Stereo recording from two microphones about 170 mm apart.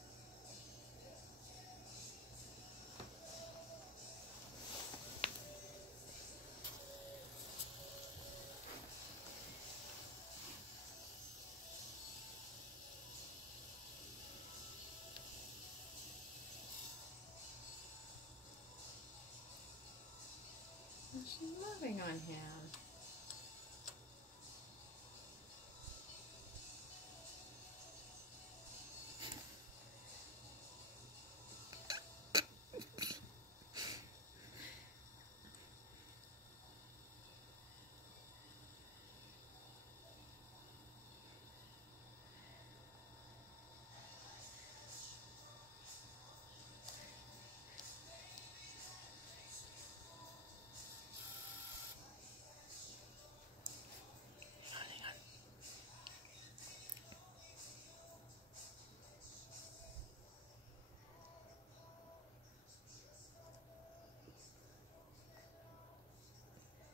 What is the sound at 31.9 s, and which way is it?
Tick-tock, 25° right (ahead or behind).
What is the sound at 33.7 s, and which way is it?
Snort, 20° right (ahead or behind).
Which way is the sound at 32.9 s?
20° right (ahead or behind).